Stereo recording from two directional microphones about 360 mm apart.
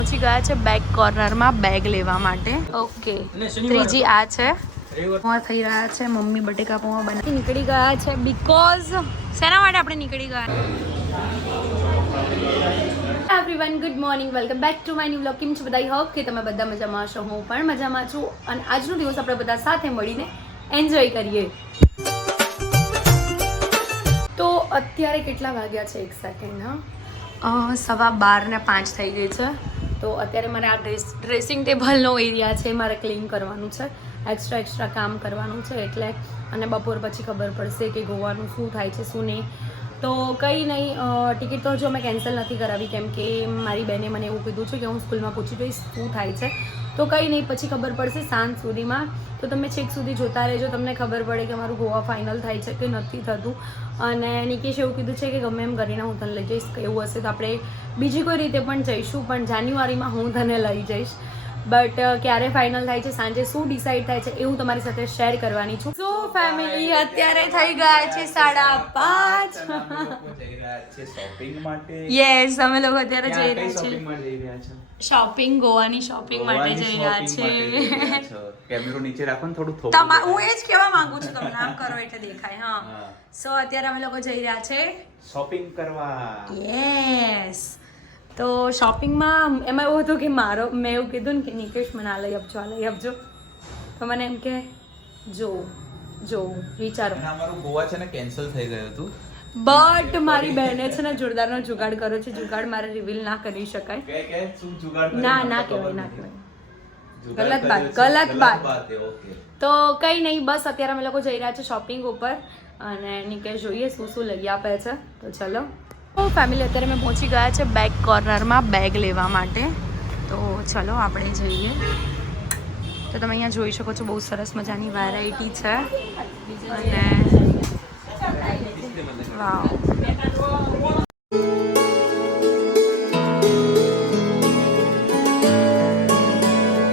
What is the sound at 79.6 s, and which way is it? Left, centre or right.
A woman's voice, centre.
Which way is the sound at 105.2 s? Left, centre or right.
Centre.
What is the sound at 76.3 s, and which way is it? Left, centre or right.
A woman's voice, centre.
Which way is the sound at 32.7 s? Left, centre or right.
Centre.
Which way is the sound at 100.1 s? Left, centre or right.
Centre.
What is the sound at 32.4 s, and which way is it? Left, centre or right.
A woman's voice, centre.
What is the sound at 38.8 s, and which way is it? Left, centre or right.
A woman's voice, centre.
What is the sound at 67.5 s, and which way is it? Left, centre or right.
A woman's voice, centre.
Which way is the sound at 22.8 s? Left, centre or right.
Centre.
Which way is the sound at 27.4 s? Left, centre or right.
Centre.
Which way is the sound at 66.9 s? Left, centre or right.
Centre.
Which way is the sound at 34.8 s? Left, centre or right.
Centre.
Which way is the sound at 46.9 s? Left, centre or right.
Centre.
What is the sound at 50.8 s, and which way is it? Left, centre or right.
A woman's voice, centre.